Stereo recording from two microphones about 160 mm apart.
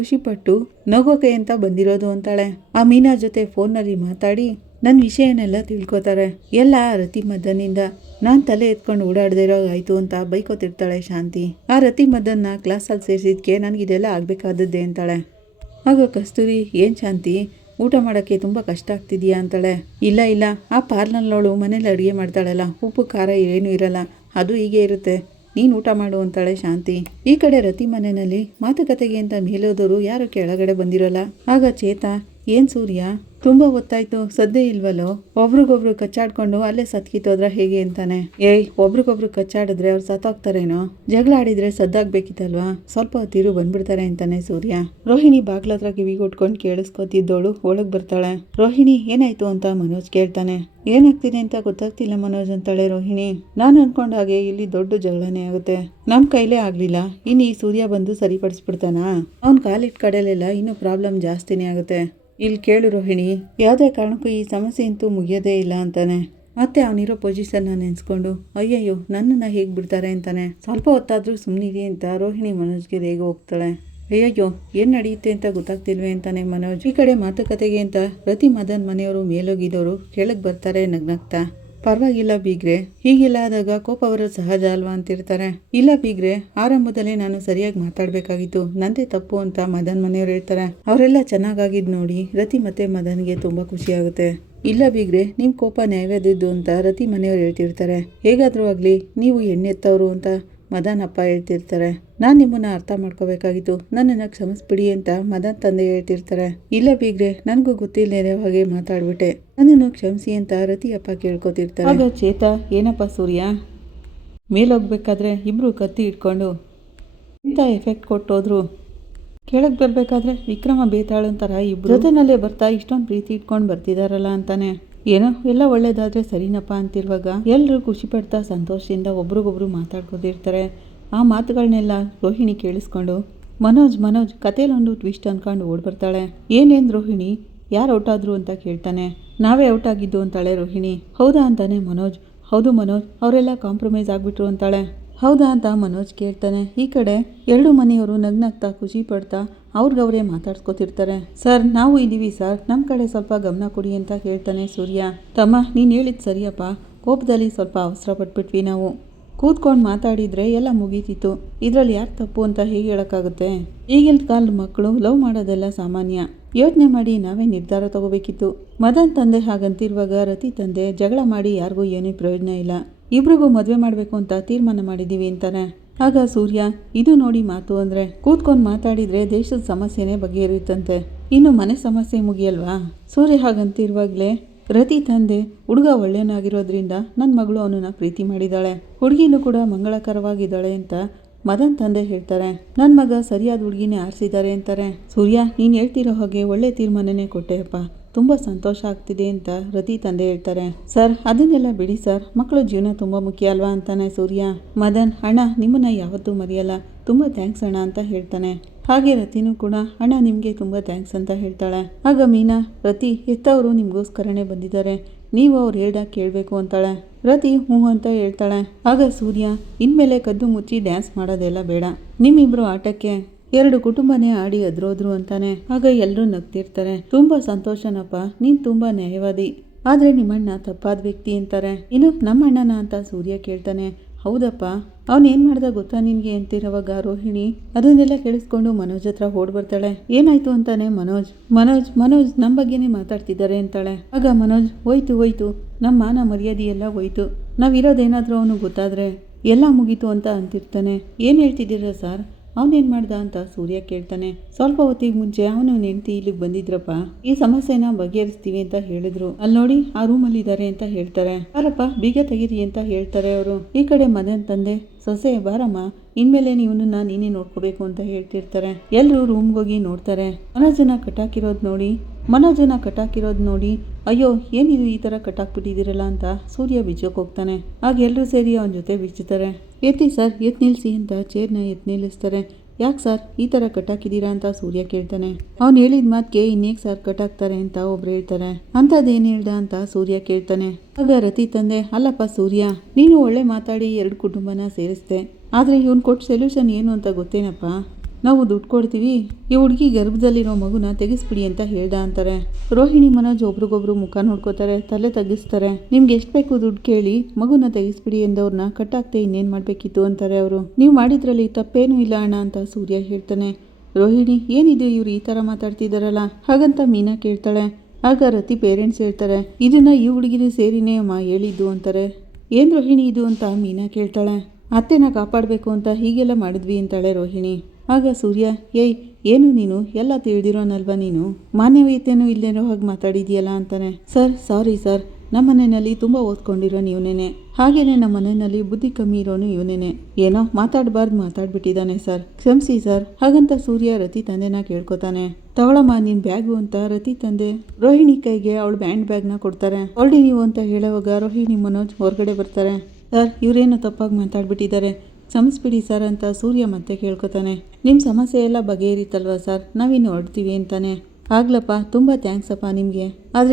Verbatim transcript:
ಖುಷಿಪಟ್ಟು ನಗೋಕೆ ಅಂತ ಬಂದಿರೋದು ಅಂತಾಳೆ. ಆ ಮೀನಾ ಜೊತೆ ಫೋನ್ನಲ್ಲಿ ಮಾತಾಡಿ ನನ್ನ ವಿಷಯನೆಲ್ಲ ತಿಳ್ಕೊತಾರೆ. ಎಲ್ಲ ರತಿ ಮದನಿಂದ ನಾನು ತಲೆ ಎತ್ಕೊಂಡು ಓಡಾಡದಿರೋ ಆಯ್ತು ಅಂತ ಬೈಕೋತಿರ್ತಾಳೆ ಶಾಂತಿ. ಆ ರತಿ ಮದನ್ನ ಕ್ಲಾಸಲ್ಲಿ ಸೇರಿಸಿದ್ಕೆ ನನಗಿದೆಲ್ಲ ಆಗಬೇಕಾದದ್ದೇ ಅಂತಾಳೆ. ಆಗ ಕಸ್ತೂರಿ ಏನು ಶಾಂತಿ ಊಟ ಮಾಡೋಕ್ಕೆ ತುಂಬ ಕಷ್ಟ ಆಗ್ತಿದೆಯಾ ಅಂತಾಳೆ. ಇಲ್ಲ ಇಲ್ಲ ಆ ಪಾರ್ಲರ್ನವಳು ಮನೇಲಿ ಅಡುಗೆ ಮಾಡ್ತಾಳಲ್ಲ, ಉಪ್ಪು ಖಾರ ಏನೂ ಇರಲ್ಲ, ಅದು ಹೀಗೆ ಇರುತ್ತೆ, ನೀನು ಊಟ ಮಾಡು ಅಂತಾಳೆ ಶಾಂತಿ. ಈ ಕಡೆ ರತಿ ಮನೆಯಲ್ಲಿ ಮಾತುಕತೆಗೆ ಅಂತ ಮೇಲೋದವರು ಯಾರು ಕೆಳಗಡೆ ಬಂದಿರೋಲ್ಲ. ಆಗ ಚೇತ ಏನು ಸೂರ್ಯ ತುಂಬ ಹೊತ್ತಾಯ್ತು ಸದ್ದೆ ಇಲ್ವಲ್ಲೋ, ಒಬ್ರಿಗೊಬ್ರು ಕಚ್ಚಾಡ್ಕೊಂಡು ಅಲ್ಲೇ ಸತ್ಕಿತ್ತೋದ್ರ ಹೇಗೆ ಅಂತಾನೆ. ಏಯ್ ಒಬ್ರಿಗೊಬ್ರು ಕಚ್ಚಾಡಿದ್ರೆ ಅವ್ರು ಸತ್ತೋಗ್ತಾರೇನೋ, ಜಗಳ ಆಡಿದ್ರೆ ಸದ್ದಾಗ್ಬೇಕಿತ್ತಲ್ವಾ, ಸ್ವಲ್ಪ ಹೊತ್ತಿರು ಬಂದ್ಬಿಡ್ತಾರೆ ಅಂತಾನೆ ಸೂರ್ಯ. ರೋಹಿಣಿ ಬಾಗ್ಲತ್ರ ಕಿವಿಗೆ ಉಟ್ಕೊಂಡು ಕೇಳಿಸ್ಕೊತಿದ್ದೋಳು ಒಳಗ್ ಬರ್ತಾಳೆ. ರೋಹಿಣಿ ಏನಾಯ್ತು ಅಂತ ಮನೋಜ್ ಕೇಳ್ತಾನೆ. ಏನಾಗ್ತಿದೆ ಅಂತ ಗೊತ್ತಾಗ್ತಿಲ್ಲ ಮನೋಜ್ ಅಂತಾಳೆ ರೋಹಿಣಿ. ನಾನು ಅನ್ಕೊಂಡ ಹಾಗೆ ಇಲ್ಲಿ ದೊಡ್ಡ ಜಗಳನೇ ಆಗುತ್ತೆ, ನಮ್ ಕೈಲೇ ಆಗ್ಲಿಲ್ಲ, ಇನ್ನು ಈ ಸೂರ್ಯ ಬಂದು ಸರಿಪಡಿಸ್ಬಿಡ್ತಾನ, ಅವ್ನ ಕಾಲಿಟ್ ಕಡೆಲೆಲ್ಲ ಇನ್ನೂ ಪ್ರಾಬ್ಲಮ್ ಜಾಸ್ತಿನೇ ಆಗುತ್ತೆ. ಇಲ್ಲಿ ಕೇಳು ರೋಹಿಣಿ, ಯಾವುದೇ ಕಾರಣಕ್ಕೂ ಈ ಸಮಸ್ಯೆ ಅಂತೂ ಮುಗಿಯೋದೇ ಇಲ್ಲ ಅಂತಾನೆ. ಮತ್ತೆ ಅವನಿರೋ ಪೊಸಿಷನ್ನ ನೆನೆಸ್ಕೊಂಡು ಅಯ್ಯಯ್ಯೋ ನನ್ನನ್ನು ಹೇಗೆ ಬಿಡ್ತಾರೆ ಅಂತಾನೆ. ಸ್ವಲ್ಪ ಹೊತ್ತಾದರೂ ಸುಮ್ಮನಿರಿ ಅಂತ ರೋಹಿಣಿ ಮನೋಜ್ಗೆ ರೇಗ ಹೋಗ್ತಾಳೆ. ಅಯ್ಯಯ್ಯೋ ಏನು ನಡೆಯುತ್ತೆ ಅಂತ ಗೊತ್ತಾಗ್ತಿಲ್ವೇ ಅಂತಾನೆ ಮನೋಜ್. ಈ ಕಡೆ ಮಾತುಕತೆಗೆ ಅಂತ ರತಿ ಮದನ್ ಮನೆಯವರು ಮೇಲೋಗಿದವರು ಕೆಳಗೆ ಬರ್ತಾರೆ ನಗ್ನಗ್ತಾ. ಪರವಾಗಿಲ್ಲ ಬೀಗ್ರೆ, ಹೀಗೆಲ್ಲ ಆದಾಗ ಕೋಪ ಬರೋದು ಸಹಜ ಅಲ್ವಾ ಅಂತಿರ್ತಾರೆ. ಇಲ್ಲ ಬೀಗ್ರೆ, ಆರಂಭದಲ್ಲೇ ನಾನು ಸರಿಯಾಗಿ ಮಾತಾಡಬೇಕಾಗಿತ್ತು, ನಂದೇ ತಪ್ಪು ಅಂತ ಮದನ್ ಮನೆಯವರು ಹೇಳ್ತಾರೆ. ಅವರೆಲ್ಲ ಚೆನ್ನಾಗಿದ್ದು ನೋಡಿ ರತಿ ಮತ್ತೆ ಮದನ್ಗೆ ತುಂಬ ಖುಷಿ ಆಗುತ್ತೆ. ಇಲ್ಲ ಬೀಗ್ರೆ, ನಿಮ್ಮ ಕೋಪ ನ್ಯಾಯವಾದದ್ದು ಅಂತ ರತಿ ಮನೆಯವರು ಹೇಳ್ತಿರ್ತಾರೆ. ಹೇಗಾದರೂ ಆಗಲಿ ನೀವು ಎಣ್ಣೆತ್ತವರು ಅಂತ ಮದನ್ ಅಪ್ಪ ಹೇಳ್ತಿರ್ತಾರೆ. ನಾನು ನಿಮ್ಮನ್ನ ಅರ್ಥ ಮಾಡ್ಕೋಬೇಕಾಗಿತ್ತು, ನನ್ನನ್ನು ಕ್ಷಮಿಸ್ಬಿಡಿ ಅಂತ ಮದನ್ ತಂದೆ ಹೇಳ್ತಿರ್ತಾರೆ. ಇಲ್ಲ ಬೀಗ್ರೆ, ನನಗೂ ಗೊತ್ತಿಲ್ಲದೆ ಹಾಗೆ ಮಾತಾಡ್ಬಿಟ್ಟೆ, ನನ್ನನ್ನು ಕ್ಷಮಿಸಿ ಅಂತ ರತಿ ಅಪ್ಪ ಕೇಳ್ಕೊತಿರ್ತಾರೆ. ಆಗ ಚೇತ ಏನಪ್ಪ ಸೂರ್ಯ, ಮೇಲೋಗ್ಬೇಕಾದ್ರೆ ಇಬ್ರು ಕತ್ತಿ ಇಟ್ಕೊಂಡು ಇಂಥ ಎಫೆಕ್ಟ್ ಕೊಟ್ಟೋದ್ರು, ಕೆಳಗೆ ಬರ್ಬೇಕಾದ್ರೆ ವಿಕ್ರಮ ಬೇತಾಳಂತಾರ ಇಬ್ರು ಜೊತೆನಲ್ಲೇ ಬರ್ತಾ ಇಷ್ಟೊಂದು ಪ್ರೀತಿ ಇಟ್ಕೊಂಡು ಬರ್ತಿದಾರಲ್ಲ ಅಂತಾನೆ. ಏನೋ ಎಲ್ಲ ಒಳ್ಳೇದಾದ್ರೆ ಸರಿನಪ್ಪ ಅಂತಿರುವಾಗ ಎಲ್ಲರೂ ಖುಷಿ ಪಡ್ತಾ ಸಂತೋಷದಿಂದ ಒಬ್ರಿಗೊಬ್ರು ಮಾತಾಡ್ಕೊತಿರ್ತಾರೆ. ಆ ಮಾತುಗಳನ್ನೆಲ್ಲ ರೋಹಿಣಿ ಕೇಳಿಸ್ಕೊಂಡು ಮನೋಜ್ ಮನೋಜ್ ಕಥೆಲೊಂದು ಟ್ವಿಸ್ಟ್ ಅನ್ಕೊಂಡು ಓಡ್ ಬರ್ತಾಳೆ. ಏನೇನು ರೋಹಿಣಿ, ಯಾರು ಔಟ್ ಆದ್ರು ಅಂತ ಕೇಳ್ತಾನೆ. ನಾವೇ ಔಟ್ ಆಗಿದ್ದು ಅಂತಾಳೆ ರೋಹಿಣಿ. ಹೌದಾ ಅಂತಾನೆ ಮನೋಜ್. ಹೌದು ಮನೋಜ್, ಅವರೆಲ್ಲ ಕಾಂಪ್ರಮೈಸ್ ಆಗಿಬಿಟ್ರು ಅಂತಾಳೆ. ಹೌದಾ ಅಂತ ಮನೋಜ್ ಕೇಳ್ತಾನೆ. ಈ ಕಡೆ ಎರಡು ಮನೆಯವರು ನಗ್ನಗ್ತಾ ಖುಷಿ ಪಡ್ತಾ ಅವ್ರಿಗವರೇ ಮಾತಾಡ್ಸ್ಕೊತಿರ್ತಾರೆ. ಸರ್ ನಾವು ಇದ್ದೀವಿ ಸರ್, ನಮ್ಮ ಕಡೆ ಸ್ವಲ್ಪ ಗಮನ ಕೊಡಿ ಅಂತ ಹೇಳ್ತಾನೆ ಸೂರ್ಯ. ತಮ್ಮ ನೀನು ಹೇಳಿದ್ದು ಸರಿಯಪ್ಪ, ಕೋಪದಲ್ಲಿ ಸ್ವಲ್ಪ ಅವಸರ ಪಟ್ಬಿಟ್ವಿ ನಾವು, ಕೂತ್ಕೊಂಡು ಮಾತಾಡಿದರೆ ಎಲ್ಲ ಮುಗೀತಿತ್ತು, ಇದರಲ್ಲಿ ಯಾರು ತಪ್ಪು ಅಂತ ಹೇಗೆ ಹೇಳೋಕ್ಕಾಗುತ್ತೆ. ಈಗಿನ ಕಾಲದ ಮಕ್ಕಳು ಲವ್ ಮಾಡೋದೆಲ್ಲ ಸಾಮಾನ್ಯ, ಯೋಚನೆ ಮಾಡಿ ನಾವೇ ನಿರ್ಧಾರ ತಗೋಬೇಕಿತ್ತು. ಮದನ್ ತಂದೆ ಹಾಗಂತಿರುವಾಗ ರತಿ ತಂದೆ ಜಗಳ ಮಾಡಿ ಯಾರಿಗೂ ಏನೂ ಪ್ರಯೋಜನ ಇಲ್ಲ, ಇಬ್ರಿಗೂ ಮದುವೆ ಮಾಡಬೇಕು ಅಂತ ತೀರ್ಮಾನ ಮಾಡಿದ್ದೀವಿ ಅಂತಾನೆ. ಆಗ ಸೂರ್ಯ ಇದು ನೋಡಿ ಮಾತು ಅಂದರೆ ಕೂತ್ಕೊಂಡು ಮಾತಾಡಿದರೆ ದೇಶದ ಸಮಸ್ಯೆನೇ ಬಗೆಹರಿಯುತ್ತಂತೆ, ಇನ್ನು ಮನೆ ಸಮಸ್ಯೆ ಮುಗಿಯಲ್ವಾ. ಸೂರ್ಯ ಹಾಗಂತಿರುವಾಗಲೇ ರತಿ ತಂದೆ ಹುಡುಗ ಒಳ್ಳೆಯನಾಗಿರೋದ್ರಿಂದ ನನ್ನ ಮಗಳು ಅವನನ್ನ ಪ್ರೀತಿ ಮಾಡಿದ್ದಾಳೆ, ಹುಡುಗಿನೂ ಕೂಡ ಮಂಗಳಕರವಾಗಿದ್ದಾಳೆ ಅಂತ ಮದನ್ ತಂದೆ ಹೇಳ್ತಾರೆ, ನನ್ನ ಮಗ ಸರಿಯಾದ ಹುಡುಗಿನೇ ಆರಿಸಿದ್ದಾರೆ ಅಂತಾರೆ. ಸೂರ್ಯ, ನೀನು ಹೇಳ್ತಿರೋ ಹಾಗೆ ಒಳ್ಳೆ ತೀರ್ಮಾನನೇ ಕೊಟ್ಟೆಯಪ್ಪ, ತುಂಬ ಸಂತೋಷ ಆಗ್ತಿದೆ ಅಂತ ರತಿ ತಂದೆ ಹೇಳ್ತಾರೆ. ಸರ್ ಅದನ್ನೆಲ್ಲ ಬಿಡಿ ಸರ್, ಮಕ್ಕಳು ಜೀವನ ತುಂಬ ಮುಖ್ಯ ಅಲ್ವಾ ಅಂತಾನೆ ಸೂರ್ಯ. ಮದನ್, ಅಣ್ಣ ನಿಮ್ಮನ್ನ ಯಾವತ್ತೂ ಮರೆಯಲ್ಲ, ತುಂಬ ಥ್ಯಾಂಕ್ಸ್ ಅಣ್ಣ ಅಂತ ಹೇಳ್ತಾನೆ. ಹಾಗೆ ರತಿನೂ ಕೂಡ ಅಣ್ಣ ನಿಮಗೆ ತುಂಬ ಥ್ಯಾಂಕ್ಸ್ ಅಂತ ಹೇಳ್ತಾಳೆ. ಆಗ ಮೀನಾ, ರತಿ ಎತ್ತವರು ನಿಮಗೋಸ್ಕರನೇ ಬಂದಿದ್ದಾರೆ, ನೀವು ಅವ್ರು ಹೇಳ್ದಾಗ ಕೇಳಬೇಕು ಅಂತಾಳೆ. ರತಿ ಹ್ಞೂ ಅಂತ ಹೇಳ್ತಾಳೆ. ಆಗ ಸೂರ್ಯ, ಇನ್ಮೇಲೆ ಕದ್ದು ಮುಚ್ಚಿ ಡ್ಯಾನ್ಸ್ ಮಾಡೋದೆಲ್ಲ ಬೇಡ, ನಿಮ್ಮಿಬ್ರು ಆಟಕ್ಕೆ ಎರಡು ಕುಟುಂಬನೇ ಆಡಿ ಅದ್ರೋದ್ರು ಅಂತಾನೆ. ಆಗ ಎಲ್ಲರೂ ನಗ್ತಿರ್ತಾರೆ. ತುಂಬ ಸಂತೋಷನಪ್ಪ, ನೀನು ತುಂಬ ನ್ಯಾಯವಾದಿ, ಆದರೆ ನಿಮ್ಮಣ್ಣ ತಪ್ಪಾದ ವ್ಯಕ್ತಿ ಅಂತಾರೆ. ಇನ್ನು ನಮ್ಮಣ್ಣನ ಅಂತ ಸೂರ್ಯ ಕೇಳ್ತಾನೆ. ಹೌದಪ್ಪ, ಅವನೇನು ಮಾಡ್ದ ಗೊತ್ತಾ ನಿನಗೆ ಅಂತಿರೋವಾಗ ರೋಹಿಣಿ ಅದನ್ನೆಲ್ಲ ಕೇಳಿಸ್ಕೊಂಡು ಮನೋಜ್ ಹತ್ರ ಓಡ್ ಬರ್ತಾಳೆ. ಏನಾಯ್ತು ಅಂತಾನೆ ಮನೋಜ್ ಮನೋಜ್ ಮನೋಜ್ ನಮ್ಮ ಬಗ್ಗೆನೇ ಮಾತಾಡ್ತಿದ್ದಾರೆ ಅಂತಾಳೆ. ಆಗ ಮನೋಜ್, ಹೋಯ್ತು ಹೋಯ್ತು ನಮ್ಮ ಮಾನ ಮರ್ಯಾದೆ ಎಲ್ಲ ಹೋಯ್ತು, ನಾವಿರೋದೇನಾದರೂ ಅವನು ಗೊತ್ತಾದರೆ ಎಲ್ಲ ಮುಗೀತು ಅಂತ ಅಂತಿರ್ತಾನೆ. ಏನು ಹೇಳ್ತಿದ್ದೀರಾ ಸರ್, ಅವನೇನು ಮಾಡ್ದ ಅಂತ ಸೂರ್ಯ ಕೇಳ್ತಾನೆ. ಸ್ವಲ್ಪ ಹೊತ್ತಿಗೆ ಮುಂಚೆ ಅವನು ಹೆಂಡತಿ ಇಲ್ಲಿಗೆ ಬಂದಿದ್ರಪ್ಪ, ಈ ಸಮಸ್ಯೆನ ಬಗೆಹರಿಸ್ತೀವಿ ಅಂತ ಹೇಳಿದ್ರು, ಅಲ್ಲಿ ನೋಡಿ ಆ ರೂಮಲ್ಲಿ ಇದ್ದಾರೆ ಅಂತ ಹೇಳ್ತಾರೆ. ಬಾರಪ್ಪ ಬೀಗ ತೆಗೀರಿ ಅಂತ ಹೇಳ್ತಾರೆ ಅವರು. ಈ ಕಡೆ ಮದನ್ ತಂದೆ, ಸೊಸೆ ಬಾರಮ್ಮ, ಇನ್ಮೇಲೆ ಇವನನ್ನ ನೀನೇ ನೋಡ್ಕೋಬೇಕು ಅಂತ ಹೇಳ್ತಿರ್ತಾರೆ. ಎಲ್ಲರೂ ರೂಮ್ಗೆ ಹೋಗಿ ನೋಡ್ತಾರೆ. ಮನೋಜನ ಕಟ್ಟಾಕಿರೋದು ನೋಡಿ ಮನೋಜನ ಕಟ್ಟಾಕಿರೋದು ನೋಡಿ ಅಯ್ಯೋ ಏನಿದು ಈ ಥರ ಕಟ್ಟಾಕ್ಬಿಟ್ಟಿದ್ದೀರಲ್ಲ ಅಂತ ಸೂರ್ಯ ಬಿಚ್ಚೋಕೆ ಹೋಗ್ತಾನೆ. ಆಗ ಎಲ್ಲರೂ ಸೇರಿ ಅವನ ಜೊತೆ ಬಿಚ್ಚುತ್ತಾರೆ. ಎತ್ತಿ ಸರ್, ಎತ್ ನಿಲ್ಲಿಸಿ ಅಂತ ಚೇರ್ನ ಎತ್ ನಿಲ್ಲಿಸ್ತಾರೆ. ಯಾಕೆ ಸರ್ ಈ ಥರ ಕಟ್ಟಾಕಿದ್ದೀರಾ ಅಂತ ಸೂರ್ಯ ಕೇಳ್ತಾನೆ. ಅವ್ನು ಹೇಳಿದ ಮಾತಿಗೆ ಇನ್ನೇಗೆ ಸರ್ ಕಟ್ಟಾಕ್ತಾರೆ ಅಂತ ಒಬ್ರು ಹೇಳ್ತಾರೆ. ಅಂಥದ್ದೇನು ಹೇಳ್ದ ಅಂತ ಸೂರ್ಯ ಕೇಳ್ತಾನೆ. ಆಗ ರತಿ ತಂದೆ, ಅಲ್ಲಪ್ಪ ಸೂರ್ಯ, ನೀನು ಒಳ್ಳೆ ಮಾತಾಡಿ ಎರಡು ಕುಟುಂಬನ ಸೇರಿಸ್ದೆ, ಆದರೆ ಇವ್ನು ಕೊಟ್ಟು ಸೊಲ್ಯೂಷನ್ ಏನು ಅಂತ ಗೊತ್ತೇನಪ್ಪ, ನಾವು ದುಡ್ಡು ಕೊಡ್ತೀವಿ, ಈ ಹುಡುಗಿ ಗರ್ಭದಲ್ಲಿರೋ ಮಗುನ ತೆಗಿಸ್ಬಿಡಿ ಅಂತ ಹೇಳ್ದ ಅಂತಾರೆ. ರೋಹಿಣಿ ಮನೋಜ್ ಒಬ್ರಿಗೊಬ್ರು ಮುಖ ನೋಡ್ಕೋತಾರೆ, ತಲೆ ತಗ್ಗಿಸ್ತಾರೆ. ನಿಮ್ಗೆ ಎಷ್ಟು ಬೇಕು ದುಡ್ಡು ಕೇಳಿ ಮಗುನ ತೆಗಿಸ್ಬಿಡಿ ಎಂದವ್ರನ್ನ ಕಟ್ಟಾಕ್ತೆ ಇನ್ನೇನು ಮಾಡಬೇಕಿತ್ತು ಅಂತಾರೆ ಅವರು. ನೀವು ಮಾಡಿದ್ರಲ್ಲಿ ತಪ್ಪೇನೂ ಇಲ್ಲ ಅಣ್ಣ ಅಂತ ಸೂರ್ಯ ಹೇಳ್ತಾನೆ. ರೋಹಿಣಿ, ಏನಿದು ಇವ್ರು ಈ ಥರ ಮಾತಾಡ್ತಿದ್ದಾರಲ್ಲ ಹಾಗಂತ ಮೀನಾ ಕೇಳ್ತಾಳೆ. ಆಗ ರತಿ ಪೇರೆಂಟ್ಸ್ ಹೇಳ್ತಾರೆ, ಇದನ್ನ ಈ ಹುಡುಗಿನ ಸೇರಿನೇ ಅಮ್ಮ ಹೇಳಿದ್ದು ಅಂತಾರೆ. ಏನು ರೋಹಿಣಿ ಇದು ಅಂತ ಮೀನಾ ಕೇಳ್ತಾಳೆ. ಅತ್ತೆನ ಕಾಪಾಡಬೇಕು ಅಂತ ಹೀಗೆಲ್ಲ ಮಾಡಿದ್ವಿ ಅಂತಾಳೆ ರೋಹಿಣಿ. ಆಗ ಸೂರ್ಯ, ಏಯ್ ಏನು ನೀನು ಎಲ್ಲ ತಿಳಿದಿರೋನಲ್ವಾ, ನೀನು ಮಾನವೀಯತೆಯೂ ಇಲ್ಲೇನೋ ಹಾಗೆ ಮಾತಾಡಿದೆಯಲ್ಲ ಅಂತಾನೆ. ಸರ್ ಸಾರಿ ಸರ್, ನಮ್ಮ ಮನೆಯಲ್ಲಿ ತುಂಬ ಓದ್ಕೊಂಡಿರೋ ಇವನೇನೆ, ಹಾಗೇನೆ ನಮ್ಮ ಮನೆಯಲ್ಲಿ ಬುದ್ಧಿ ಕಮ್ಮಿ ಇರೋನು ಇವನೇನೆ, ಏನೋ ಮಾತಾಡಬಾರ್ದು ಮಾತಾಡ್ಬಿಟ್ಟಿದ್ದಾನೆ ಸರ್, ಕ್ಷಮಿಸಿ ಸರ್ ಹಾಗಂತ ಸೂರ್ಯ ರತಿ ತಂದೆನ ಕೇಳ್ಕೊತಾನೆ. ತಗೊಳಮ್ಮ ನಿನ್ ಬ್ಯಾಗು ಅಂತ ರತಿ ತಂದೆ ರೋಹಿಣಿ ಕೈಗೆ ಅವಳು ಬ್ಯಾಂಡ್ ಬ್ಯಾಗ್ನ ಕೊಡ್ತಾರೆ. ಹೊರಡಿ ನೀವು ಅಂತ ಹೇಳೋವಾಗ ರೋಹಿಣಿ ಮನೋಜ್ ಹೊರಗಡೆ ಬರ್ತಾರೆ. ಸರ್ ಇವರೇನು ತಪ್ಪಾಗಿ ಮಾತಾಡ್ಬಿಟ್ಟಿದ್ದಾರೆ, ಕ್ಷಮಿಸ್ಬಿಡಿ ಸರ್ ಅಂತ ಸೂರ್ಯ ಮತ್ತೆ ಕೇಳ್ಕೊತಾನೆ. ನಿಮ್ಮ ಸಮಸ್ಯೆ ಎಲ್ಲ ಬಗೆಹರಿತಲ್ವಾ ಸರ್, ನಾವಿನ್ನು ಹೊರಡ್ತೀವಿ ಅಂತಾನೆ. ಆಗ್ಲಪ್ಪ ತುಂಬ ಥ್ಯಾಂಕ್ಸಪ್ಪ ನಿಮಗೆ, ಆದರೆ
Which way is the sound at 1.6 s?
45° right (ahead or behind).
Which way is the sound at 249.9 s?
30° right (ahead or behind).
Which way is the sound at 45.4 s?
50° right (ahead or behind).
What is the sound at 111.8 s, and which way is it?
A woman's voice, 40° right (ahead or behind).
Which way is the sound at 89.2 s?
45° right (ahead or behind).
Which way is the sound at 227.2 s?
35° right (ahead or behind).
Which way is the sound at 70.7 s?
55° right (ahead or behind).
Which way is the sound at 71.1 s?
65° right (ahead or behind).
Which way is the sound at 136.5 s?
40° right (ahead or behind).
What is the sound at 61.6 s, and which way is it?
Speech, 65° right (ahead or behind).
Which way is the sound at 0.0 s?
60° right (ahead or behind).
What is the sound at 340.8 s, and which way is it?
A woman's voice, 35° right (ahead or behind).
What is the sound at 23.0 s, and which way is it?
A woman's voice, 50° right (ahead or behind).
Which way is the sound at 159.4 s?
35° right (ahead or behind).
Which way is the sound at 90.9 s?
60° right (ahead or behind).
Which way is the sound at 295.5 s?
35° right (ahead or behind).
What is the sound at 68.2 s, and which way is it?
A woman's voice, 60° right (ahead or behind).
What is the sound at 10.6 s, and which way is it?
A woman's voice, 65° right (ahead or behind).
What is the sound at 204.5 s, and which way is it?
A woman's voice, 40° right (ahead or behind).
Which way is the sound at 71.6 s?
45° right (ahead or behind).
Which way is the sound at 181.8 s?
35° right (ahead or behind).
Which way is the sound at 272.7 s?
35° right (ahead or behind).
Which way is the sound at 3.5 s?
45° right (ahead or behind).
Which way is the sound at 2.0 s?
55° right (ahead or behind).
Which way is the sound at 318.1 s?
30° right (ahead or behind).